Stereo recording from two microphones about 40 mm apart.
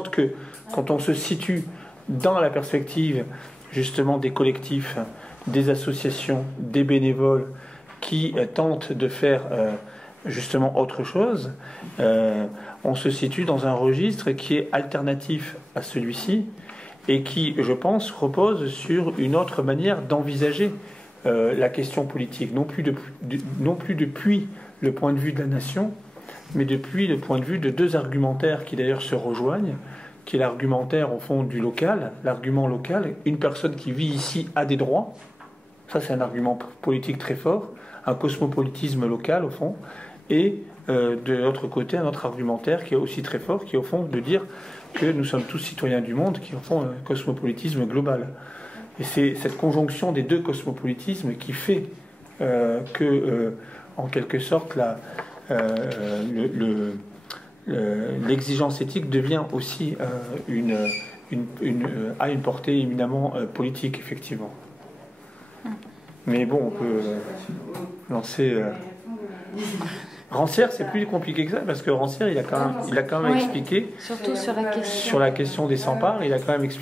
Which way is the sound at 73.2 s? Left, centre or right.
Centre.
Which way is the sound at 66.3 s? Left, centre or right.
Left.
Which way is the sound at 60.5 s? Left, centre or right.
Left.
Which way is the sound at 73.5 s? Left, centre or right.
Left.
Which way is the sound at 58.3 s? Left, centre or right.
Left.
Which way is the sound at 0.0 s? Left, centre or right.
Left.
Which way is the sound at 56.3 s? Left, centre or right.
Left.